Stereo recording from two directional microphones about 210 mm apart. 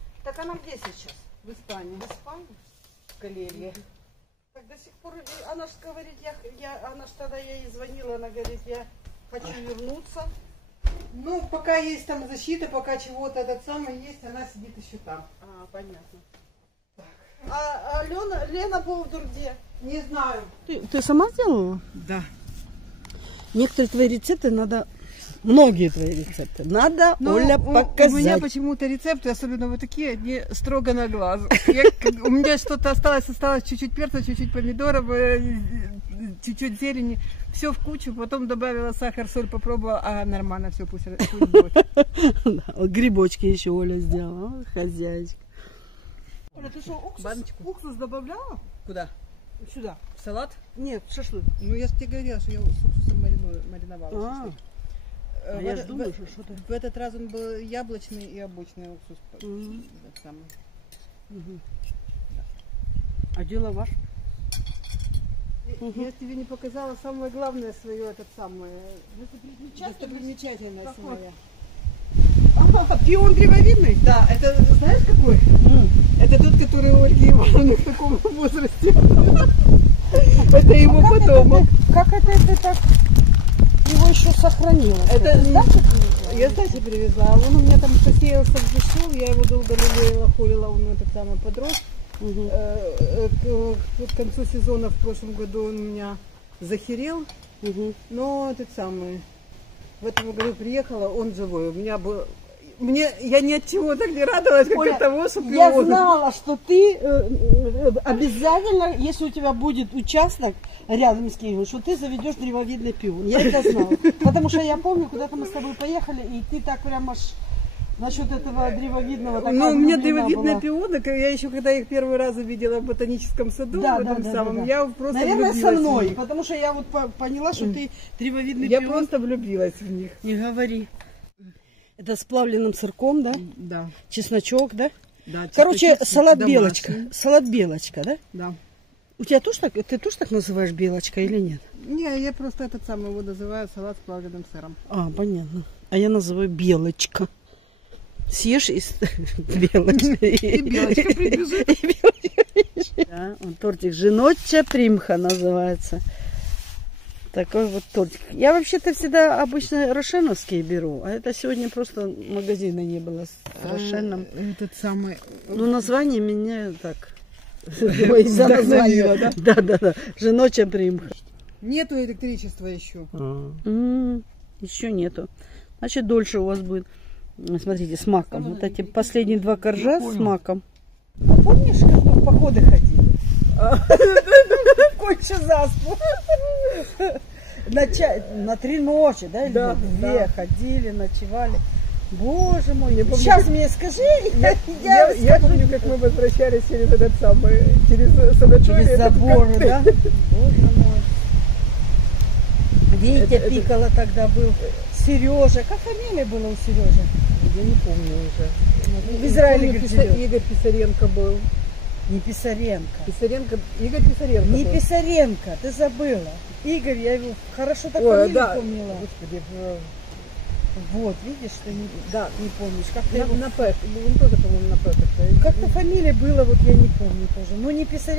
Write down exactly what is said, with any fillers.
Так она где сейчас? В Испании. В Испании? В Калерии. Так до сих пор, она же говорит, я, я, она же тогда я ей звонила, она говорит, я хочу вернуться. Ну, пока есть там защита, пока чего-то этот самый есть, она сидит еще там. А, понятно. Так. А, а Лена, Лена Бовдур где? Не знаю. Ты, ты сама сделала? Да. Некоторые твои рецепты надо... Многие твои рецепты надо, но Оля, показать. У меня почему-то рецепты, особенно вот такие, не строго на глаз. Я, у меня что-то осталось, осталось чуть-чуть перца, чуть-чуть помидоров, чуть-чуть зелени. Все в кучу, потом добавила сахар, соль, попробовала, а нормально все, пусть будет. Грибочки еще Оля сделала, хозяйка. Оля, ты что, уксус, уксус добавляла? Куда? Сюда. В салат? Нет, в шашлык. Ну, я же тебе говорила, что я с уксусом мариновала шашлык. А в, я в, думаю, в, что в этот раз он был яблочный и обычный уксус. Mm-hmm. Самый. Mm-hmm. Да. А дело ваш? Mm-hmm. Я тебе не показала самое главное свое, этот самое, достопримечательность моя. А, пион древовидный? Да, это знаешь какой? Mm. Это тот, который у Ольги Ивановны в таком возрасте. Это его потомок. Как это ты так... Его еще сохранила. Это я с дачи привезла. Он у меня там посеялся в лесу, я его долго лелеяла, холила, он этот самый подрос. Угу. К концу сезона в прошлом году он у меня захерел, угу. Но этот самый в этом году приехала, он живой. У меня был. Мне, я ни от чего так не радовалась, как Оля, от того, что я он... знала, что ты э, обязательно, если у тебя будет участок рядом с Киевом, что ты заведешь древовидный пион. Я это знала. Потому что я помню, куда-то мы с тобой поехали, и ты так прям аж насчет этого древовидного... Ну, у меня древовидные пионы, я еще когда их первый раз увидела в ботаническом саду, да, в этом да, самом, да, да. я просто наверное, влюбилась со мной, в них. Потому что я вот поняла, что ты древовидный я пион. Я просто влюбилась в них. Не говори. Это с плавленным сырком, да? Да. Чесночок, да? Да. Короче, салат домашний. Белочка. Салат белочка, да? Да. У тебя тоже так, ты тоже так называешь белочка или нет? Не, я просто этот самый его называю салат с плавленным сыром. А, понятно. А я называю белочка. Съешь и белочка. И белочка прибежит. Да, тортик «Жіноча примха» называется. Такой вот тортик. Я вообще-то всегда обычно рошеновские беру, а это сегодня просто магазина не было с рошеном. А, этот самый... Ну, название меня так... Из-за названия, да? Да, да, да. «Жіноча примха». Нету электричества еще. А. М-м, еще нету. Значит, дольше у вас будет. Смотрите, с маком. Вот эти последние два коржа с маком. А помнишь, как мы в походы ходили? Конче заспу. На, ча... на три ночи, да, или да, на две да. ходили, ночевали. Боже мой, я помню, сейчас как... мне скажи, я, я, я, я помню, как мы возвращались через этот самый, через санаторий. Через заборы, да? Боже мой. Витя это, Пикало это... тогда был, Сережа, как фамилия была у Сережи? Я не помню уже. В Израиле Писа... Игорь Писаренко был. Не Писаренко. Писаренко, Игорь Писаренко. Не был. Писаренко, ты забыла. Игорь, я его хорошо так фамилию да. помнила. Господи, вот, видишь, что не, да. не помнишь. Как на, его... на П, он тоже, по-моему, на П. Как-то фамилия была, вот я не помню тоже. Но не Писаренко.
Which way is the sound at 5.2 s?
10° left (ahead or behind).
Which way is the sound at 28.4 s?
Centre (ahead or behind).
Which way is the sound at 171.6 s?
55° right (ahead or behind).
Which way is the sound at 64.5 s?
20° left (ahead or behind).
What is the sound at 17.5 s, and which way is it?
Speech, 15° left (ahead or behind).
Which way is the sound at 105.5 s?
25° right (ahead or behind).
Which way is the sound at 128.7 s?
5° right (ahead or behind).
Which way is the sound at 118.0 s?
25° right (ahead or behind).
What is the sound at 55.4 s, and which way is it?
Speech, 5° right (ahead or behind).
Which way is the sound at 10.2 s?
10° left (ahead or behind).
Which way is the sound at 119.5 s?
10° right (ahead or behind).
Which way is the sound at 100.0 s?
15° right (ahead or behind).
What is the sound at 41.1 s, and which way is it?
Speech, 30° right (ahead or behind).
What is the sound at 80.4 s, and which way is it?
Speech, 10° right (ahead or behind).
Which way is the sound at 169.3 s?
5° right (ahead or behind).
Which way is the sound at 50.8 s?
10° right (ahead or behind).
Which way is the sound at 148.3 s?
45° right (ahead or behind).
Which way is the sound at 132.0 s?
35° right (ahead or behind).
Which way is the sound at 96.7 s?
10° right (ahead or behind).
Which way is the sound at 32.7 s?
5° right (ahead or behind).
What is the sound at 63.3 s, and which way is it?
Speech, 10° right (ahead or behind).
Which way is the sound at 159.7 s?
5° left (ahead or behind).